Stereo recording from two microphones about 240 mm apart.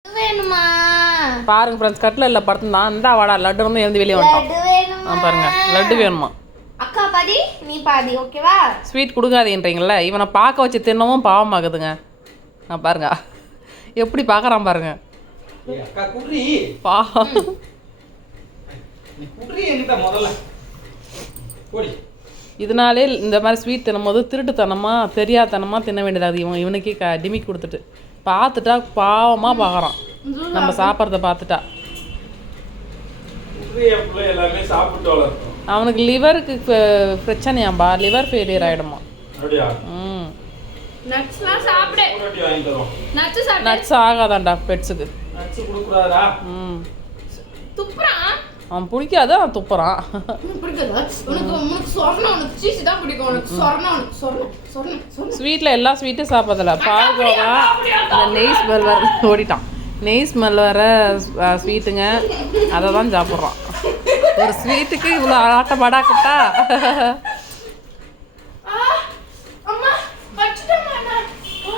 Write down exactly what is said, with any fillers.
வேணுமா பாருங்க ஃப்ரெண்ட்ஸ், கட்டில் இல்லை படுத்துதான் இந்த வாடா லட்டு வந்து எழுந்து வெளியே வந்துட்டோம். பாருங்க லட்டு வேணுமா? அக்கா பாதி நீ பாதி ஓகேவா? ஸ்வீட் கொடுக்காதீன்றீங்களா? இவனை பார்க்க வச்சு தின்னவும் பாவமாகுதுங்க. நான் பாருங்க எப்படி பார்க்குறான் பாருங்க பாவம். இதனாலே இந்த மாதிரி ஸ்வீட் தின்னும் போது திருட்டுத்தனமாக தெரியாதனமாக தின்ன வேண்டியது. இவன் இவனுக்கே க டிமிக் கொடுத்துட்டு பார்த்துட்டா பாவமாக பார்க்குறான் நம்ம சாப்பிட்றத பார்த்துட்டா. அவனுக்கு லிவருக்கு பிரச்சனையாம்பா, லிவர் ஃபெயிலியர் ஆகிடுமா. ம் நட்ஸ் ஆகாதான்டா பெட்ஸுக்கு. ம் அவன் பிடிக்காத அவன் துப்புறான். ஸ்வீட்டில் எல்லா ஸ்வீட்டும் சாப்பிட்றதில்ல. பால்கோவா இந்த நெய் ஸ்மெல் வர ஓடிட்டான். நெய் ஸ்மெல் வர ஸ்வீட்டுங்க அதை தான் சாப்பிட்றான். ஒரு ஸ்வீட்டுக்கு இவ்வளோ ஆட்டப்பாடாக்கிட்டா.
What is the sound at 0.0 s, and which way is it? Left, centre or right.
Speech, centre.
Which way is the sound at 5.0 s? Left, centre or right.
Centre.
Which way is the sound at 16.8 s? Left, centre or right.
Centre.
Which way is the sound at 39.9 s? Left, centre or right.
Centre.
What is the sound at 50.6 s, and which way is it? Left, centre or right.
A woman's voice, centre.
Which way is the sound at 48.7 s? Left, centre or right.
Centre.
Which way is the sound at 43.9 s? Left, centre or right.
Centre.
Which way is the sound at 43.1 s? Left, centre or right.
Centre.